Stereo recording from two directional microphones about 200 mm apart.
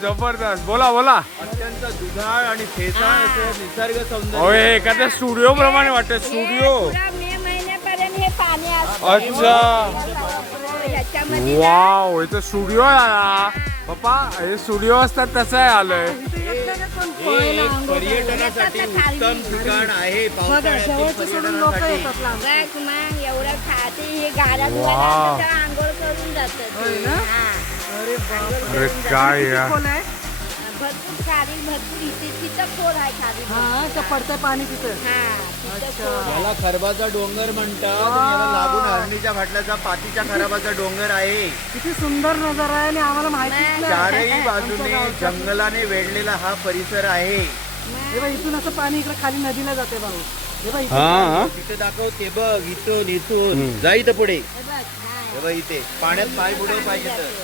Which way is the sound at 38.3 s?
20° right (ahead or behind).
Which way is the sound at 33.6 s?
30° left (ahead or behind).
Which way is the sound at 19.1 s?
55° left (ahead or behind).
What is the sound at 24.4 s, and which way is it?
Speech, 30° left (ahead or behind).